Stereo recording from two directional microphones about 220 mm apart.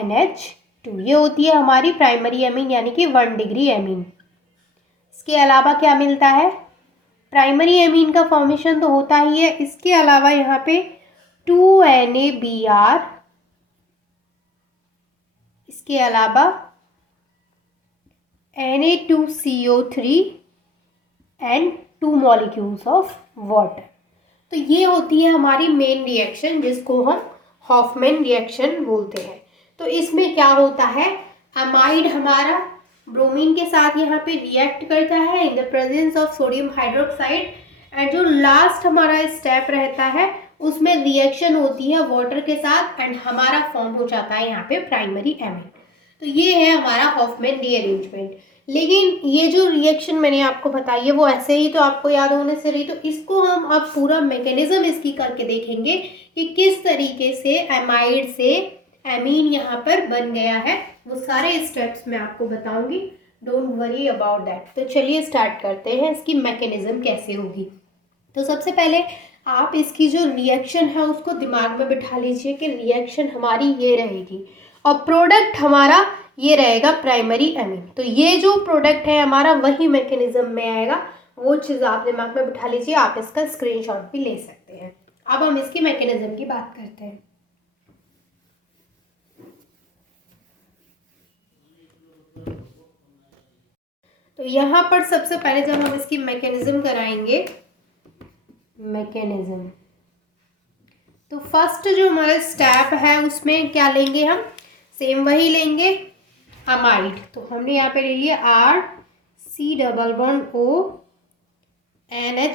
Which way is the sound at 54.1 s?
40° left (ahead or behind).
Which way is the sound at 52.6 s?
25° left (ahead or behind).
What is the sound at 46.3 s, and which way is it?
A woman's voice, 50° left (ahead or behind).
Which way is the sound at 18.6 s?
35° left (ahead or behind).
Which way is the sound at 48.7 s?
30° left (ahead or behind).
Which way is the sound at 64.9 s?
25° left (ahead or behind).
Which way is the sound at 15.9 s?
30° left (ahead or behind).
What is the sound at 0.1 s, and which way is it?
A woman's voice, 30° left (ahead or behind).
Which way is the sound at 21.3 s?
35° left (ahead or behind).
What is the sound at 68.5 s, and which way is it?
A woman's voice, 35° left (ahead or behind).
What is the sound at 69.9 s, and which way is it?
A woman's voice, 35° left (ahead or behind).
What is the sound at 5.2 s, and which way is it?
A woman's voice, 30° left (ahead or behind).